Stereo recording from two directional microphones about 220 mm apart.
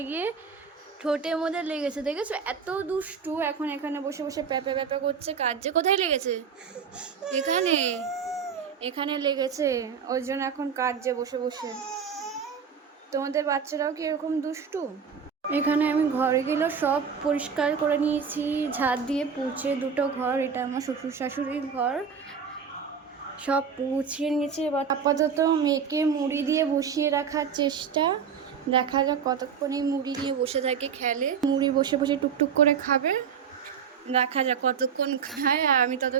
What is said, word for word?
গিয়ে ঠোঁটের মধ্যে লেগেছে, দেখেছো? এত দুষ্টু, এখন এখানে বসে বসে প্যাপা প্যাপা করছে। কাজে কোথায় লেগেছে? এখানে, এখানে লেগেছে, ওই জন্য এখন কাজে বসে বসে। তোমাদের বাচ্চারাও কি এরকম দুষ্টু? এখানে আমি ঘরগুলো সব পরিষ্কার করে নিয়েছি ঝাড় দিয়ে পুছে। দুটো ঘর, এটা আমার শ্বশুর শাশুড়ির ঘর, সব পুছিয়ে নিয়েছি। এবার আপাতত মেয়েকে মুড়ি দিয়ে বসিয়ে রাখার চেষ্টা, দেখা যাক কতক্ষণ এই মুড়ি নিয়ে বসে থাকে খেলে। মুড়ি বসে বসে টুকটুক করে খাবে, দেখা যাক কতক্ষণ খায়। আর আমি তত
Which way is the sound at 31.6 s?
20° right (ahead or behind).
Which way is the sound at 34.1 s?
30° right (ahead or behind).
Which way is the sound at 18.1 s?
10° right (ahead or behind).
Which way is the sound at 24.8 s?
15° right (ahead or behind).